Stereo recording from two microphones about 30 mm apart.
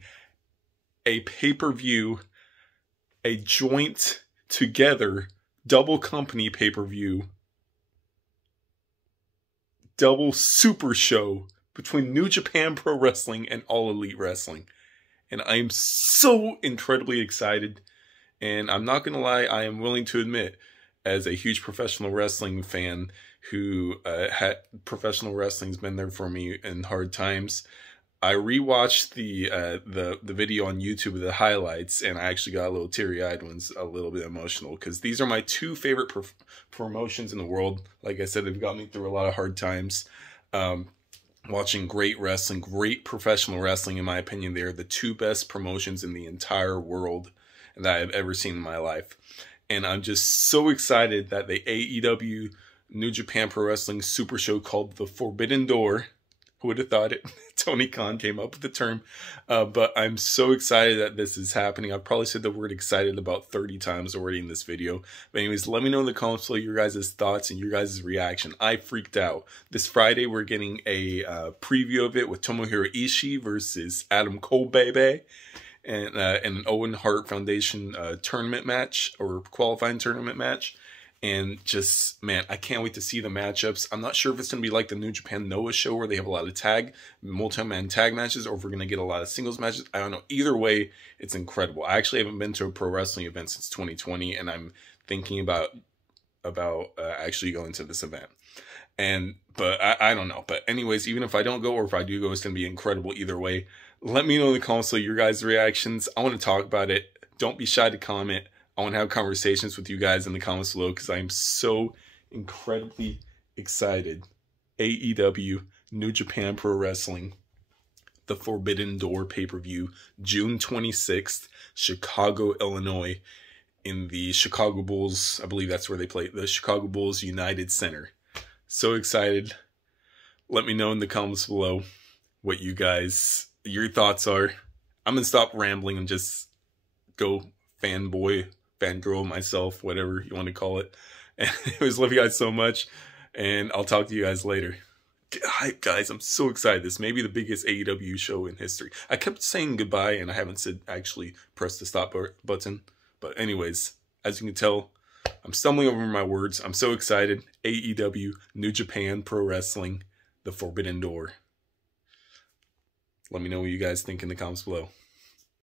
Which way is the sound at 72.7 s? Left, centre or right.
Centre.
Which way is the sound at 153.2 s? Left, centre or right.
Centre.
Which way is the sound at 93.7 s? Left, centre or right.
Centre.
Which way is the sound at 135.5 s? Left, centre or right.
Left.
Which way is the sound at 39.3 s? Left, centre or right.
Centre.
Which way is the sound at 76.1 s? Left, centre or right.
Left.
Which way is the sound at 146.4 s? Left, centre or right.
Centre.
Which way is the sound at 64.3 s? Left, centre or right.
Left.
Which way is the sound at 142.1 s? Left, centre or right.
Left.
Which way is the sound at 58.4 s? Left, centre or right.
Centre.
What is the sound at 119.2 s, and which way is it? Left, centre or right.
Speech, left.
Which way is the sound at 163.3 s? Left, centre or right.
Centre.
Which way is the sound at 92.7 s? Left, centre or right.
Left.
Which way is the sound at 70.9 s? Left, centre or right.
Left.